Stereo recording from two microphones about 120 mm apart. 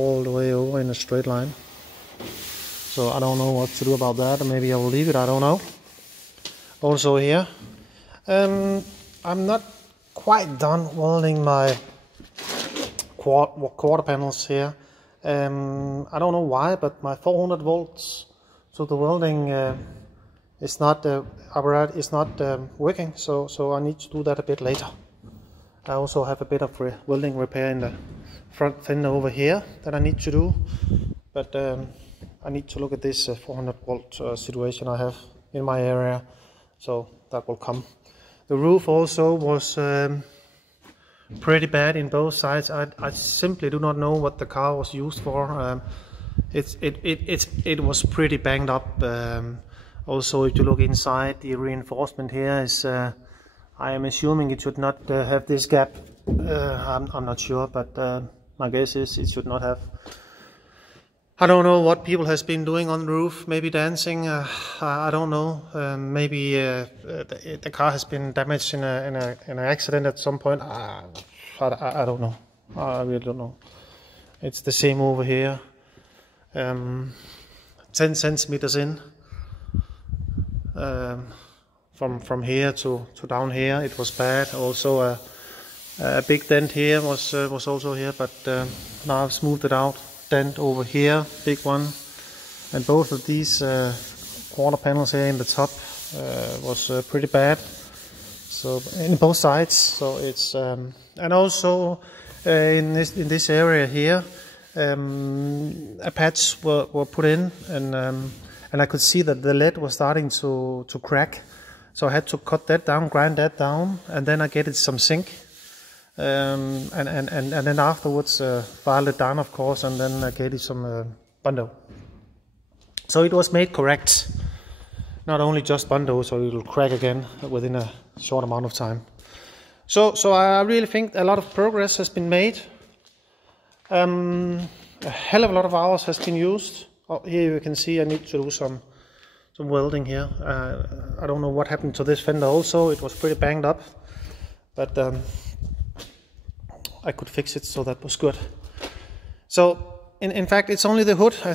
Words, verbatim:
all the way over in a straight line. So I don't know what to do about that. Maybe I will leave it, I don't know. Also here, um, I'm not quite done welding my quarter panels here. Um, I don't know why, but my four hundred volts to the welding uh, is not uh, is not um, working. So so I need to do that a bit later. I also have a bit of re welding repair in the front fender over here that I need to do, but um, I need to look at this uh, four hundred volt uh, situation I have in my area. So that will come. The roof also was um, pretty bad in both sides. I, I simply do not know what the car was used for. Um, it's, it, it, it, it was pretty banged up. Um, also, if you look inside, the reinforcement here is, uh, I am assuming it should not uh, have this gap. Uh, I'm, I'm not sure, but uh, my guess is it should not have. I don't know what people has been doing on the roof, maybe dancing, uh, I don't know, um, maybe uh, the, the car has been damaged in, a, in, a, in an accident at some point, uh, I, I don't know, I really don't know. It's the same over here, um, ten centimeters in, um, from, from here to, to down here, it was bad. Also uh, a big dent here was, uh, was also here, but uh, now I've smoothed it out. Dent over here, big one, and both of these uh, quarter panels here in the top uh, was uh, pretty bad. So in both sides. So it's um, and also uh, in this in this area here, um, a patch were, were put in, and um, and I could see that the lead was starting to to crack. So I had to cut that down, grind that down, and then I get it some zinc. Um, and, and, and, and then afterwards uh, file it down, of course, and then I gave it some uh, Bondo. So it was made correct. Not only just Bondo, so it will crack again within a short amount of time. So, so I really think a lot of progress has been made. Um, a hell of a lot of hours has been used. Oh, here you can see I need to do some, some welding here. Uh, I don't know what happened to this fender also. It was pretty banged up. But um, I could fix it, so that was good. So in, in fact, it's only the hood.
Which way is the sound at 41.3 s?
10° right (ahead or behind).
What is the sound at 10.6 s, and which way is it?
Speech, 25° right (ahead or behind).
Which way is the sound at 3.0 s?
10° left (ahead or behind).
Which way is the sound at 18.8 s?
25° right (ahead or behind).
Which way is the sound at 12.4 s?
15° left (ahead or behind).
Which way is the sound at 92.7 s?
25° left (ahead or behind).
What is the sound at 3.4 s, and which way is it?
Sanding, 20° left (ahead or behind).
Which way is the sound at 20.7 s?
5° right (ahead or behind).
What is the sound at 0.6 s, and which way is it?
Speech, centre (ahead or behind).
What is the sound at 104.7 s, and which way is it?
Speech, 25° left (ahead or behind).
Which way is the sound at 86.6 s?
5° left (ahead or behind).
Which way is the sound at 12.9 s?
10° right (ahead or behind).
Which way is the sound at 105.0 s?
40° left (ahead or behind).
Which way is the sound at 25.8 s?
20° right (ahead or behind).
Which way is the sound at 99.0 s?
35° left (ahead or behind).